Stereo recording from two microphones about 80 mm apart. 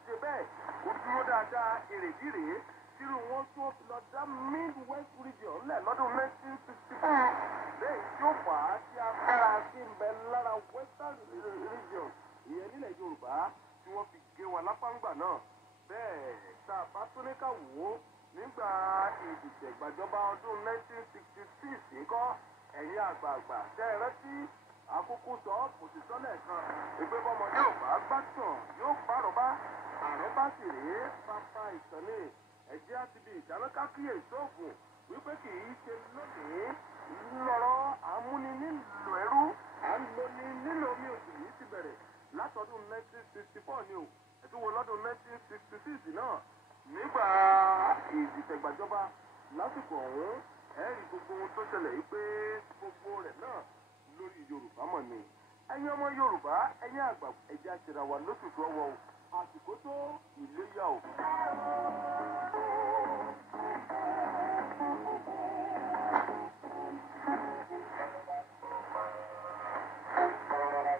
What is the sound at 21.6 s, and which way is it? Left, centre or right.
Speech, right.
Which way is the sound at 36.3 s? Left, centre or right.
Right.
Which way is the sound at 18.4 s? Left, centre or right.
Right.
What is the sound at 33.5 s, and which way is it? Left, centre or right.
Speech, right.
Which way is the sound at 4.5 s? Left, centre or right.
Right.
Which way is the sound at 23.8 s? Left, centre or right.
Right.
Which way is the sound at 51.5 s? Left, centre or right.
Right.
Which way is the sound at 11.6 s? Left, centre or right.
Right.